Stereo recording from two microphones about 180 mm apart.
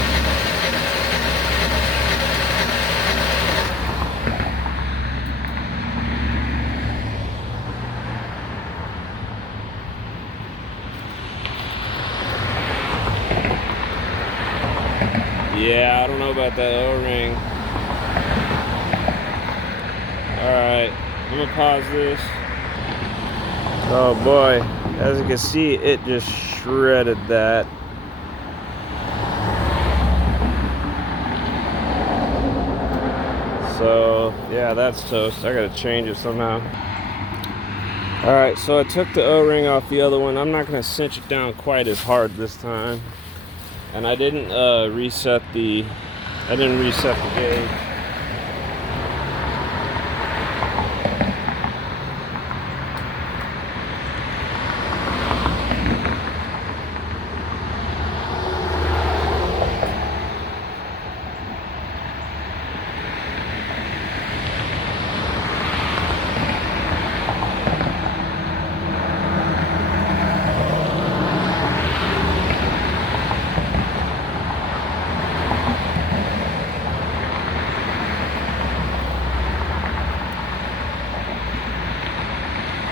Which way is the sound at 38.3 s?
15° left (ahead or behind).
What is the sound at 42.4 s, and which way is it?
Speech, 20° right (ahead or behind).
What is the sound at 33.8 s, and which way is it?
Speech, 25° right (ahead or behind).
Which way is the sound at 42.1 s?
5° left (ahead or behind).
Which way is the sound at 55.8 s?
65° right (ahead or behind).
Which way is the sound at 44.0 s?
35° right (ahead or behind).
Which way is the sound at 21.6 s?
35° left (ahead or behind).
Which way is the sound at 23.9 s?
15° right (ahead or behind).